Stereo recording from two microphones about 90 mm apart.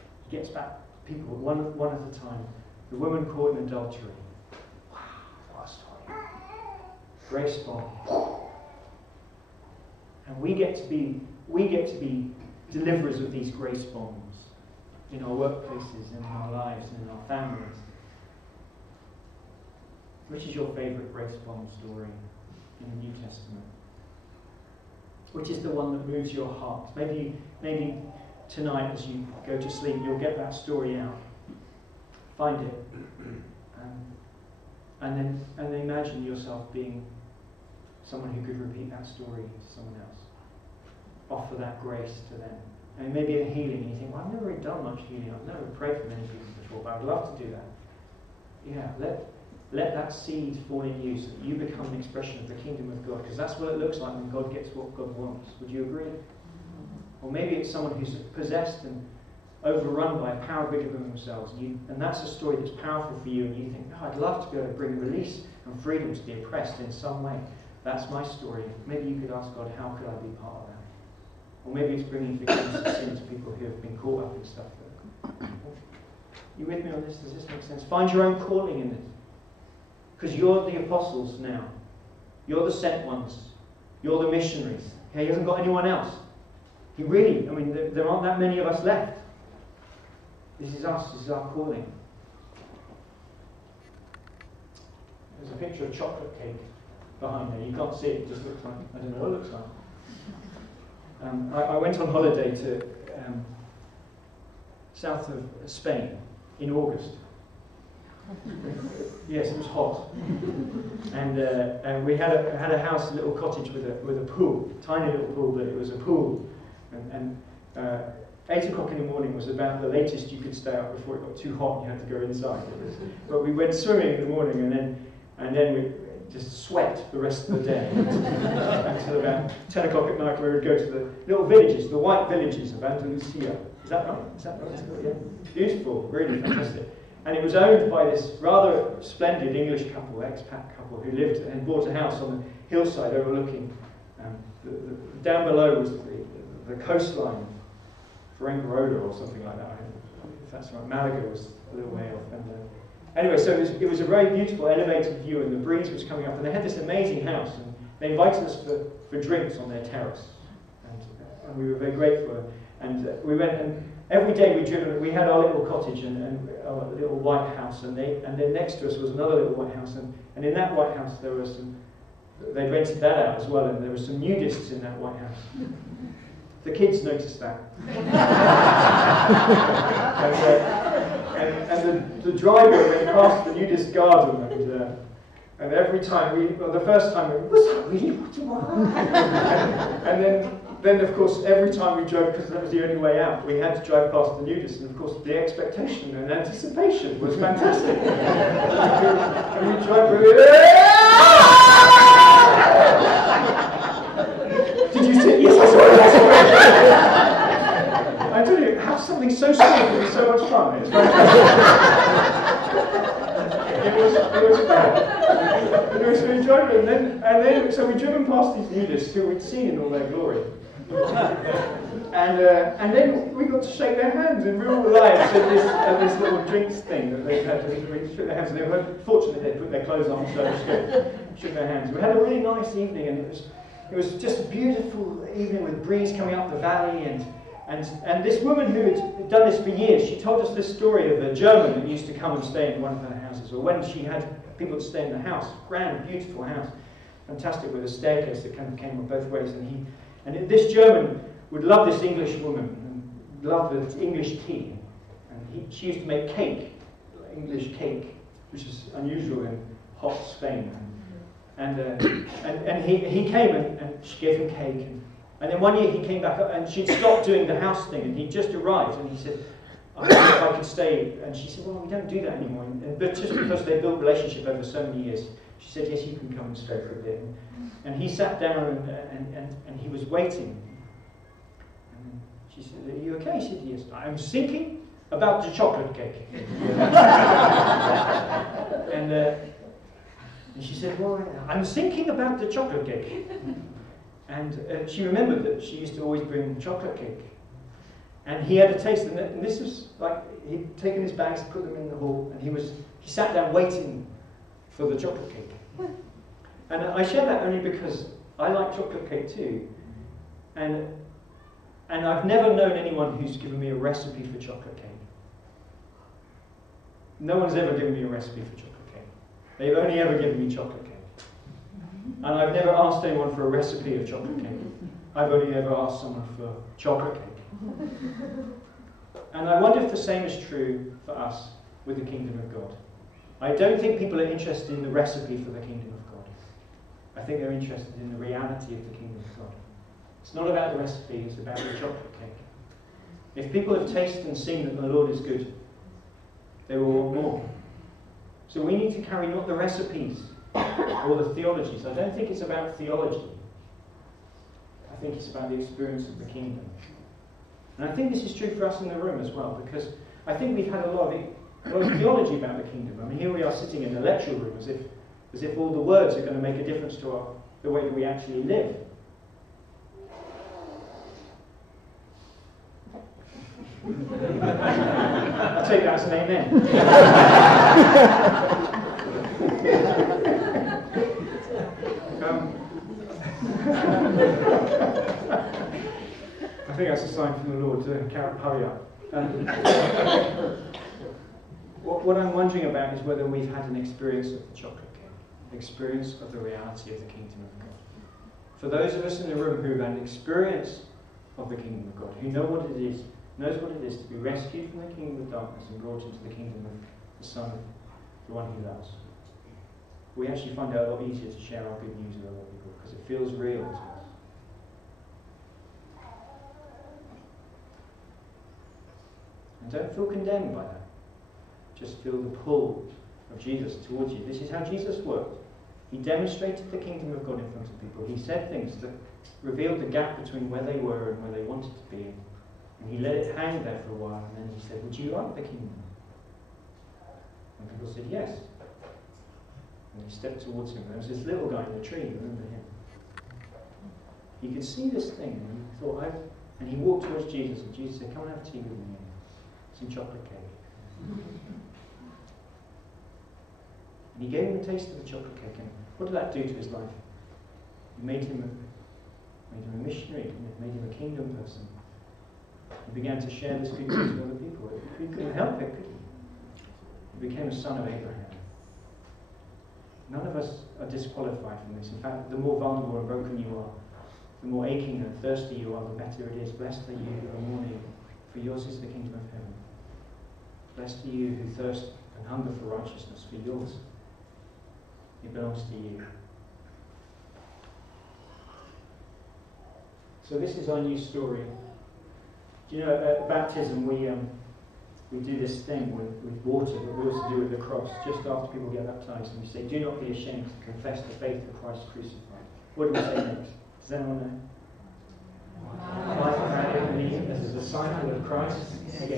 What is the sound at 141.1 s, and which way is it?
Speech, 10° right (ahead or behind).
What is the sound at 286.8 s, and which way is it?
Speech, 55° right (ahead or behind).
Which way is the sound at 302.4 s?
10° right (ahead or behind).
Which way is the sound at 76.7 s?
15° right (ahead or behind).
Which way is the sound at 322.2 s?
15° right (ahead or behind).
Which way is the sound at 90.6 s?
15° right (ahead or behind).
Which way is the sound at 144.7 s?
20° right (ahead or behind).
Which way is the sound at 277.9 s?
10° right (ahead or behind).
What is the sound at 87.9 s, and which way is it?
A man's voice, 15° right (ahead or behind).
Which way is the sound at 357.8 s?
15° right (ahead or behind).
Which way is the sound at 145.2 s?
10° right (ahead or behind).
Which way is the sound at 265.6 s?
10° right (ahead or behind).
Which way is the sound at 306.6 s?
5° right (ahead or behind).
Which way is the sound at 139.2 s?
15° right (ahead or behind).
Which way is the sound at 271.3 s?
10° right (ahead or behind).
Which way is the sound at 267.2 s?
10° right (ahead or behind).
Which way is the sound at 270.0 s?
50° right (ahead or behind).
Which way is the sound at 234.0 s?
10° right (ahead or behind).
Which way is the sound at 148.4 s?
35° right (ahead or behind).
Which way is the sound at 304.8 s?
5° right (ahead or behind).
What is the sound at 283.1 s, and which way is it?
Speech, 5° right (ahead or behind).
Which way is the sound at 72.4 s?
15° left (ahead or behind).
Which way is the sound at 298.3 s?
5° right (ahead or behind).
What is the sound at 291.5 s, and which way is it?
Speech, 5° right (ahead or behind).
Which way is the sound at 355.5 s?
20° right (ahead or behind).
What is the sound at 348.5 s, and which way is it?
Speech, 15° right (ahead or behind).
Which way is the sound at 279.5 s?
10° right (ahead or behind).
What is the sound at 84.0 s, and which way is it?
A man's voice, 10° right (ahead or behind).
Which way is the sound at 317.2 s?
10° right (ahead or behind).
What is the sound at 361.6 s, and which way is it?
A man's voice, 50° right (ahead or behind).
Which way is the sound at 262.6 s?
10° right (ahead or behind).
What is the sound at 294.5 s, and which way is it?
Speech, 5° right (ahead or behind).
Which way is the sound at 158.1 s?
10° right (ahead or behind).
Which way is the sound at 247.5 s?
10° right (ahead or behind).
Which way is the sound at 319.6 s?
5° right (ahead or behind).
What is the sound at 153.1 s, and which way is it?
Speech, 10° right (ahead or behind).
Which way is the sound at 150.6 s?
10° right (ahead or behind).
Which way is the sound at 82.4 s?
10° right (ahead or behind).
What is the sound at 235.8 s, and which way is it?
A man's voice, 10° right (ahead or behind).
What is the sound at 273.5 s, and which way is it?
A man's voice, 10° right (ahead or behind).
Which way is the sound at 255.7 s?
10° right (ahead or behind).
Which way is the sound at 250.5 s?
10° right (ahead or behind).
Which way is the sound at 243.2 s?
10° right (ahead or behind).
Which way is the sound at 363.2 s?
15° right (ahead or behind).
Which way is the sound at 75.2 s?
50° right (ahead or behind).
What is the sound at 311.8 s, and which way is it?
A man's voice, 10° right (ahead or behind).